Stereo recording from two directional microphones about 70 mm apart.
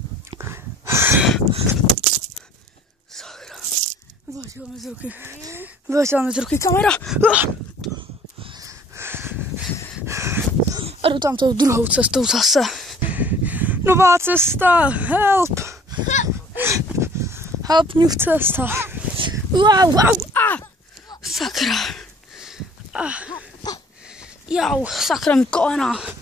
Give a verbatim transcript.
Właściwamy z ruki. Właściwamy z ruki. Kamera! A tam tou druhou cestou zase. Nová cesta! Help! Help new cesta. Wow, wow, a! Sakra. A. Jau, sakra mi kolena.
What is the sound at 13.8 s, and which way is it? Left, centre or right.
Speech, right.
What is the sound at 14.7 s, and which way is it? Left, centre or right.
Speech, right.